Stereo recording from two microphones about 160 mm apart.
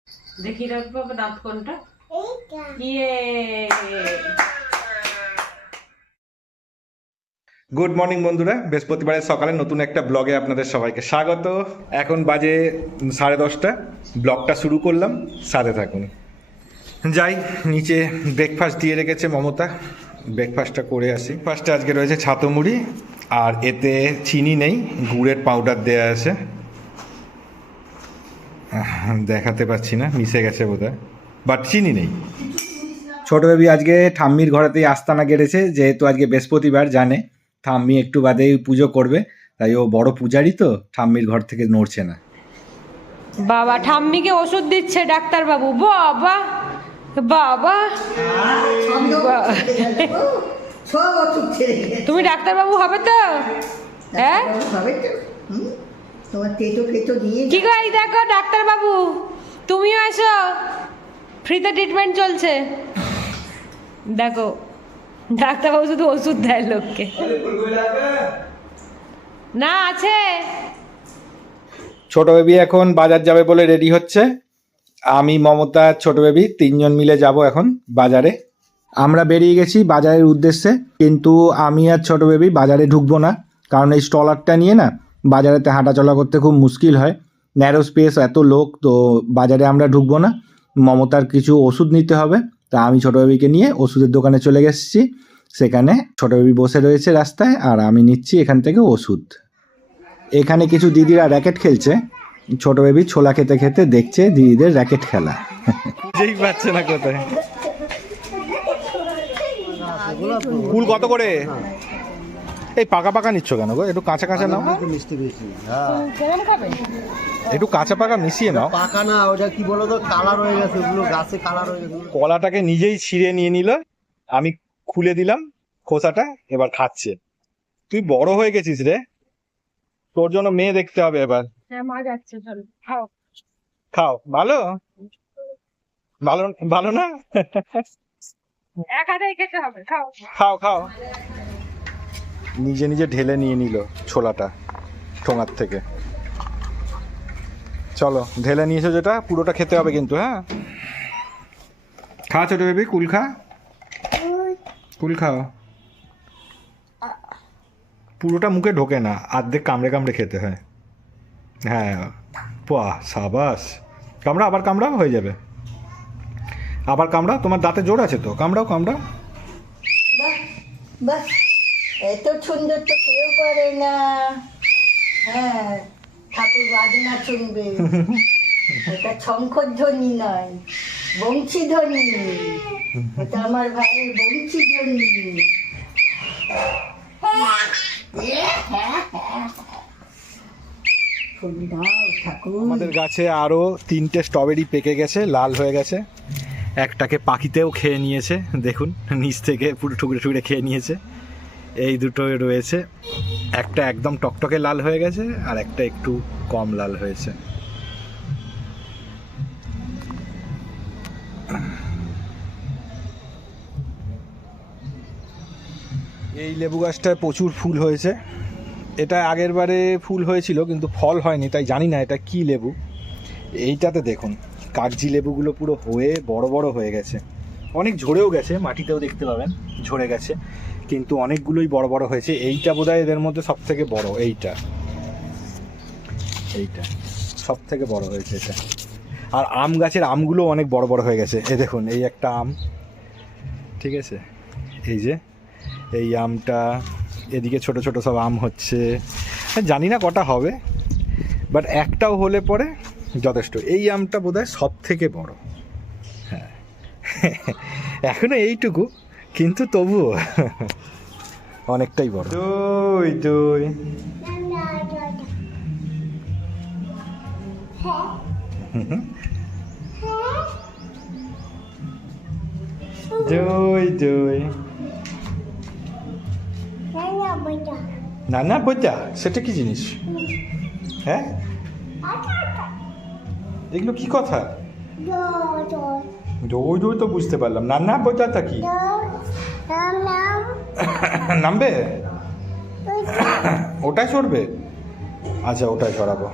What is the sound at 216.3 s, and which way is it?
A man's voice, centre (ahead or behind).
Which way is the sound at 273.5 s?
Centre (ahead or behind).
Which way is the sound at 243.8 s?
Centre (ahead or behind).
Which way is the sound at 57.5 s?
5° right (ahead or behind).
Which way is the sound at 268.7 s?
Centre (ahead or behind).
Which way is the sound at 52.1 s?
Centre (ahead or behind).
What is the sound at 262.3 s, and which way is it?
Speech, centre (ahead or behind).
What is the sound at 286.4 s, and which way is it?
A man's voice, 5° left (ahead or behind).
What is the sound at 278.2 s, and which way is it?
A man's voice, centre (ahead or behind).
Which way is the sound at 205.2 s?
Centre (ahead or behind).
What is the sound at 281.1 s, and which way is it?
A man's voice, centre (ahead or behind).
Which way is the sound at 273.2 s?
Centre (ahead or behind).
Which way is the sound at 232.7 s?
15° left (ahead or behind).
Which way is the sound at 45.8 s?
5° right (ahead or behind).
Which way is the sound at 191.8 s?
10° left (ahead or behind).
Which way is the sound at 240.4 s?
10° right (ahead or behind).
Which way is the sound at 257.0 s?
5° right (ahead or behind).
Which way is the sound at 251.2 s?
10° right (ahead or behind).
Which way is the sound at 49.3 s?
5° right (ahead or behind).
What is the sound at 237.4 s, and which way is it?
Speech, 20° left (ahead or behind).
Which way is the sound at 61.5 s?
Centre (ahead or behind).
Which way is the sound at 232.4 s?
Centre (ahead or behind).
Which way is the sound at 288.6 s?
15° left (ahead or behind).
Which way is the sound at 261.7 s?
15° right (ahead or behind).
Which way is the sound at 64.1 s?
Centre (ahead or behind).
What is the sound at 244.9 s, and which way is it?
Speech, 10° left (ahead or behind).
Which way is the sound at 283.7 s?
Centre (ahead or behind).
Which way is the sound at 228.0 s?
5° left (ahead or behind).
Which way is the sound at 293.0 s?
5° left (ahead or behind).